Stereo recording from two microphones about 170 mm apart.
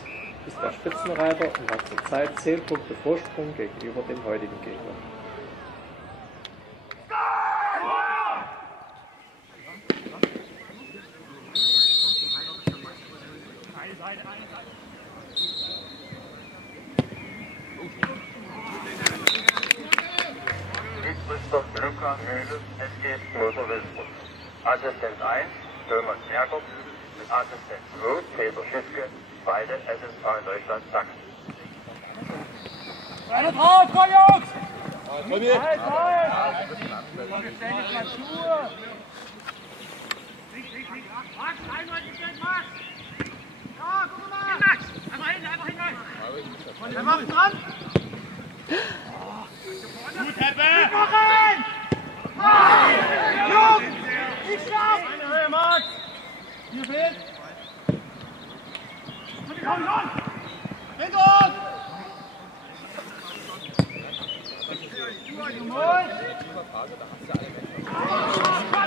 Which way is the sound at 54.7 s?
20° left (ahead or behind).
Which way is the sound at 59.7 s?
5° left (ahead or behind).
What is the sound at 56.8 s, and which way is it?
Speech, 30° left (ahead or behind).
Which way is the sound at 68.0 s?
25° left (ahead or behind).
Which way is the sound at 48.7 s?
15° left (ahead or behind).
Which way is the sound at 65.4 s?
15° left (ahead or behind).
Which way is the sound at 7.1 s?
Centre (ahead or behind).